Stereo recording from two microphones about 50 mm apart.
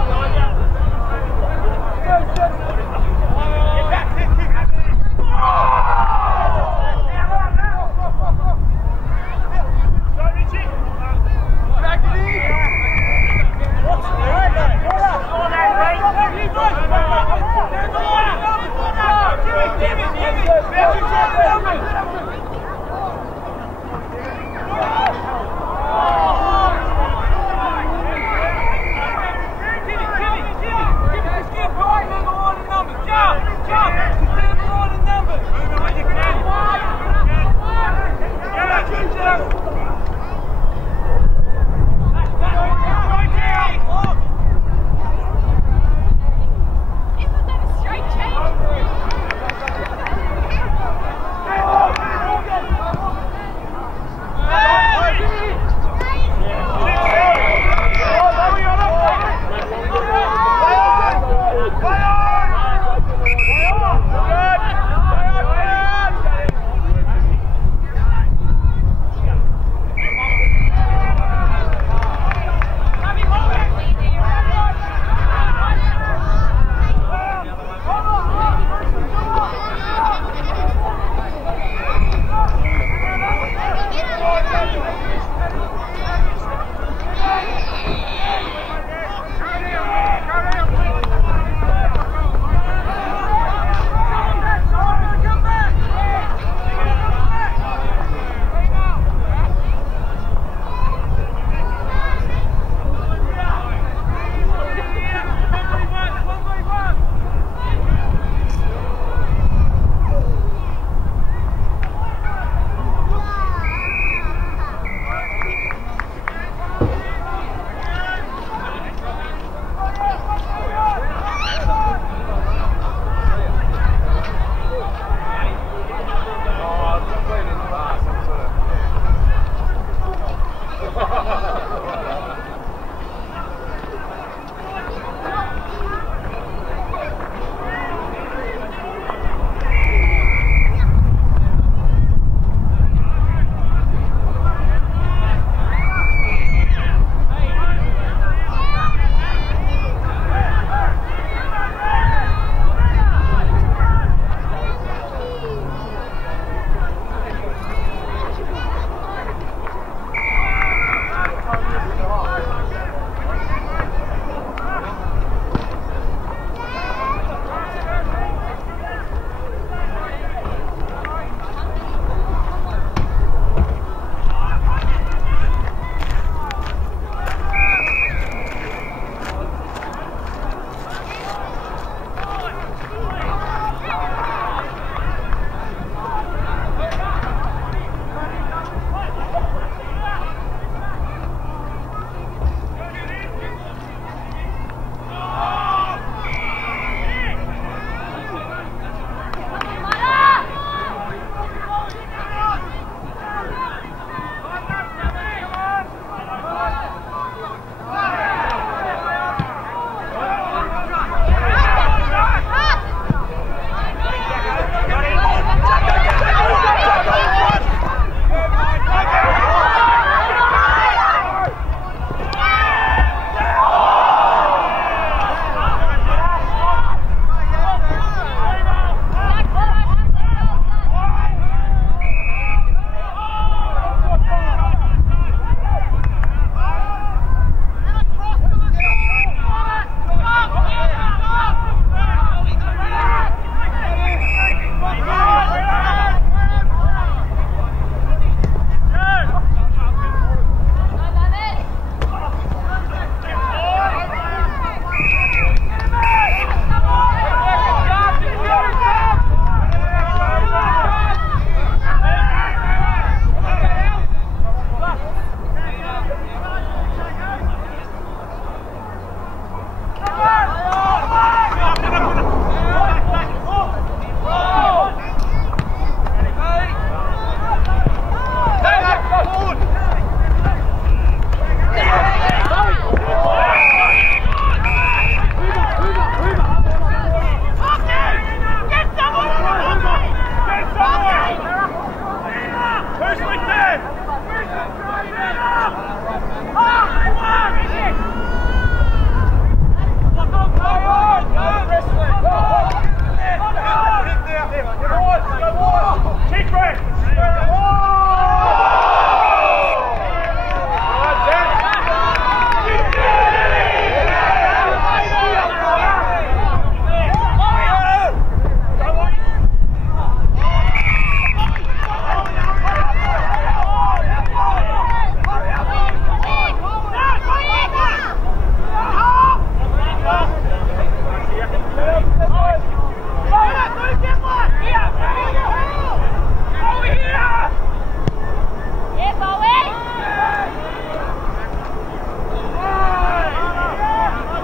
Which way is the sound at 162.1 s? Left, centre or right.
Centre.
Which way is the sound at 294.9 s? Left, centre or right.
Centre.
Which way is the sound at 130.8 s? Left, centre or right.
Centre.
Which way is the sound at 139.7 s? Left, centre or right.
Centre.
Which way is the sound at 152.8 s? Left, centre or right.
Centre.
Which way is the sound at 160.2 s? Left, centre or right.
Centre.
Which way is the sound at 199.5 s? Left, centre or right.
Centre.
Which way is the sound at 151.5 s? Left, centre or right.
Left.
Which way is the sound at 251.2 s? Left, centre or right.
Centre.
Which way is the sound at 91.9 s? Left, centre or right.
Centre.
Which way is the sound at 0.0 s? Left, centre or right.
Centre.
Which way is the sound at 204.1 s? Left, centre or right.
Left.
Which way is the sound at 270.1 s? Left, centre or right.
Centre.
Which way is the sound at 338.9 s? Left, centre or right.
Centre.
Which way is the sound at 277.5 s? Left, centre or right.
Centre.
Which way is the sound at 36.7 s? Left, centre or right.
Centre.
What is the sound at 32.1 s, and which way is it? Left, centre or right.
Vehicle, centre.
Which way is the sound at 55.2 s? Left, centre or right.
Centre.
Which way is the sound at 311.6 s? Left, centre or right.
Centre.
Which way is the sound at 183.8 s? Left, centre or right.
Centre.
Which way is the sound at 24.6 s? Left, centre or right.
Centre.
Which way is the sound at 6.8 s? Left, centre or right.
Centre.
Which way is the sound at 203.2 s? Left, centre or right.
Centre.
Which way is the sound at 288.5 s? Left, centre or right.
Centre.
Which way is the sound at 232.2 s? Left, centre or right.
Centre.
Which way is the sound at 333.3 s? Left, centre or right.
Centre.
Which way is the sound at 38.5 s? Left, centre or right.
Centre.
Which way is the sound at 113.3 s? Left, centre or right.
Centre.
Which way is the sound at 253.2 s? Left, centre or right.
Centre.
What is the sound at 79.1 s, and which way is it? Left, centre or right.
Run, centre.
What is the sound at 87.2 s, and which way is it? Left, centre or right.
Crowd, left.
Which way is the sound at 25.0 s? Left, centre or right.
Centre.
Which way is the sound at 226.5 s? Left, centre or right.
Centre.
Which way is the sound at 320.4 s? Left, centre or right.
Centre.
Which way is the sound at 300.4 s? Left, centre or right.
Left.